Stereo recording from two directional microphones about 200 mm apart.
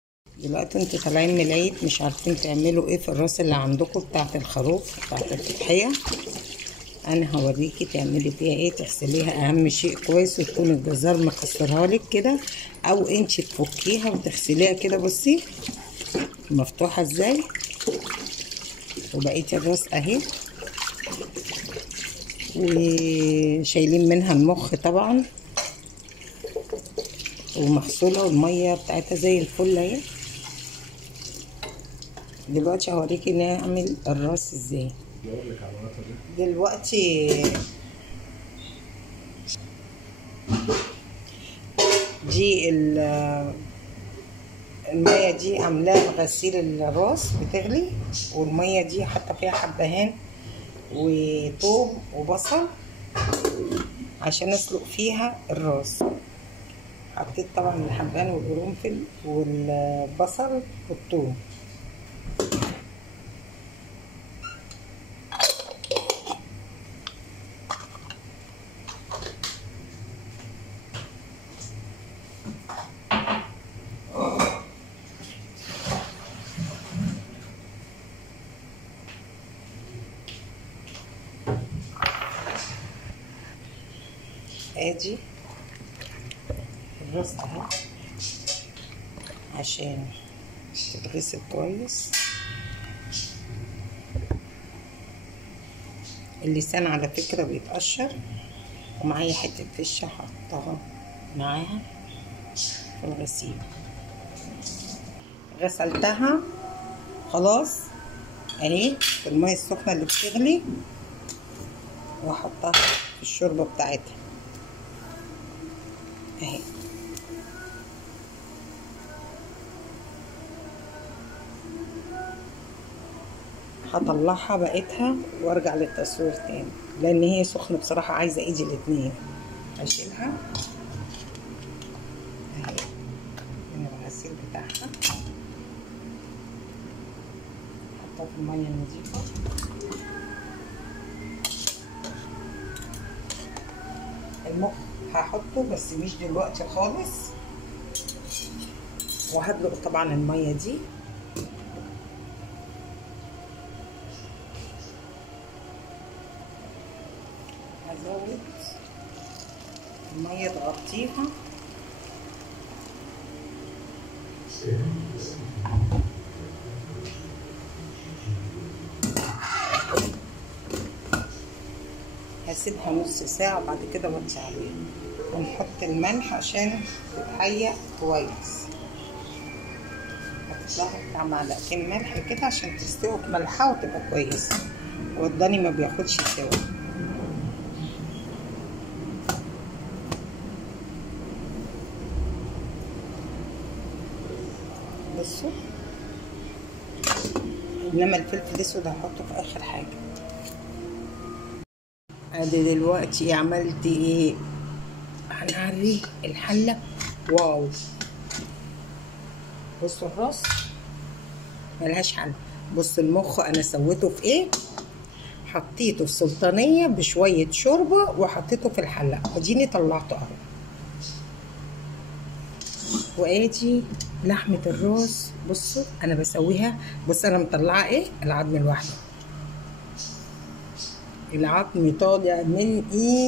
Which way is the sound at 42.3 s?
35° right (ahead or behind).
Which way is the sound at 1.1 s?
40° left (ahead or behind).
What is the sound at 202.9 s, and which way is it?
Speech, 40° left (ahead or behind).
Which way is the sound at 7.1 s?
40° left (ahead or behind).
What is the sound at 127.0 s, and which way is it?
A woman's voice, 25° left (ahead or behind).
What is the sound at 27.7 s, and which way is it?
Speech, 35° left (ahead or behind).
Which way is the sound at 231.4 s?
40° left (ahead or behind).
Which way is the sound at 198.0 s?
20° right (ahead or behind).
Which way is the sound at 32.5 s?
30° left (ahead or behind).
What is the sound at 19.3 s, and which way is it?
Speech, 45° left (ahead or behind).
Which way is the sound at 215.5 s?
40° left (ahead or behind).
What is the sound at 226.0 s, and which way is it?
Speech, 50° left (ahead or behind).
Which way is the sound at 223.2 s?
50° left (ahead or behind).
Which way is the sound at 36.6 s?
45° right (ahead or behind).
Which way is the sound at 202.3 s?
25° left (ahead or behind).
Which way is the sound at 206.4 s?
45° left (ahead or behind).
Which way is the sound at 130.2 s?
55° left (ahead or behind).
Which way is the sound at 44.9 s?
35° right (ahead or behind).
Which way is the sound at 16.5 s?
40° left (ahead or behind).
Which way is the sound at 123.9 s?
30° left (ahead or behind).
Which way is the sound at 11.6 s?
45° left (ahead or behind).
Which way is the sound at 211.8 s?
45° left (ahead or behind).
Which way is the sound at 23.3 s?
40° left (ahead or behind).